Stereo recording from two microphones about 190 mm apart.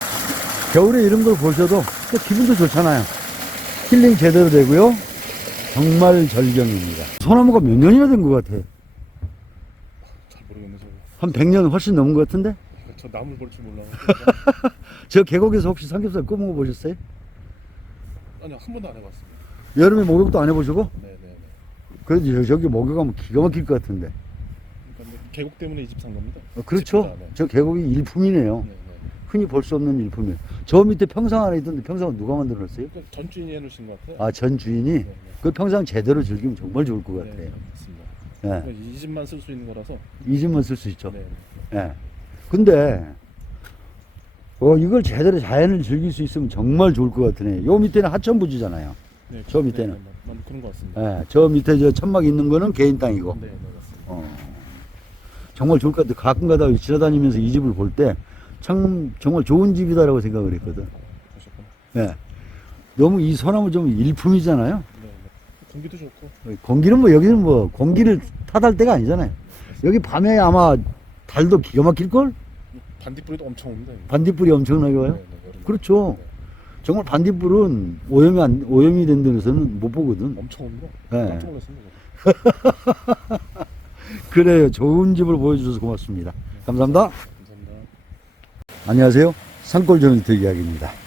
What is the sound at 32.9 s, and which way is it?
Speech, 60° right (ahead or behind).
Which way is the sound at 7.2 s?
Centre (ahead or behind).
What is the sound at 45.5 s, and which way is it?
Speech, 10° left (ahead or behind).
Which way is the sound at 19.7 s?
Centre (ahead or behind).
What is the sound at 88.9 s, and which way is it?
A man's voice, 20° right (ahead or behind).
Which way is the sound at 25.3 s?
55° right (ahead or behind).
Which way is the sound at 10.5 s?
60° right (ahead or behind).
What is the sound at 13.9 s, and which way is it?
Speech, centre (ahead or behind).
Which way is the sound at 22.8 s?
5° left (ahead or behind).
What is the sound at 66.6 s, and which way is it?
Speech, 10° right (ahead or behind).